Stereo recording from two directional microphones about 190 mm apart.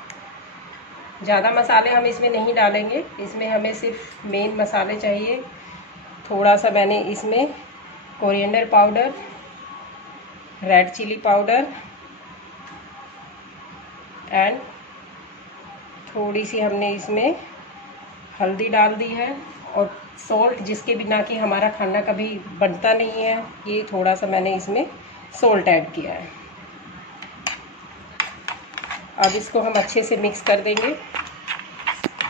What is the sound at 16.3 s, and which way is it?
A woman's voice, 40° left (ahead or behind).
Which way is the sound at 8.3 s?
50° left (ahead or behind).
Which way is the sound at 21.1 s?
55° left (ahead or behind).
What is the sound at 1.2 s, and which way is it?
A woman's voice, 60° left (ahead or behind).